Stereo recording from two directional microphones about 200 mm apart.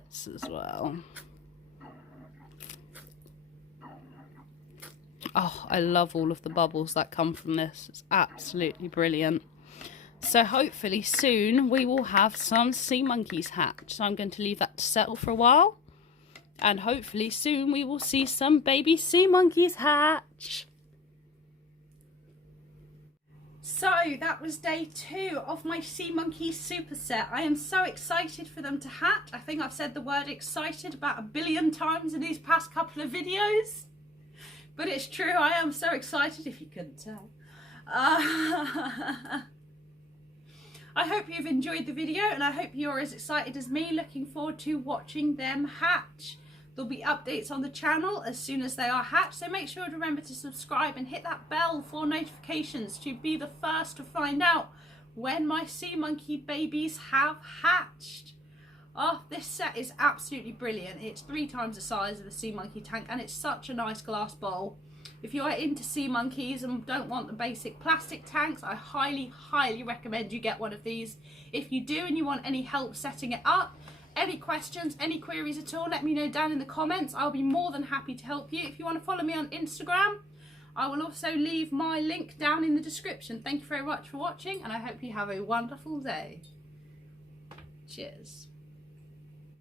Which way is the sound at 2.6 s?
40° left (ahead or behind).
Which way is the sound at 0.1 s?
40° left (ahead or behind).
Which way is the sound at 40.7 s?
Centre (ahead or behind).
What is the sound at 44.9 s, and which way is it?
A woman's voice, centre (ahead or behind).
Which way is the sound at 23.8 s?
Centre (ahead or behind).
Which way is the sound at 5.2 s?
35° left (ahead or behind).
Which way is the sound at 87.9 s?
Centre (ahead or behind).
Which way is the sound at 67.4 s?
Centre (ahead or behind).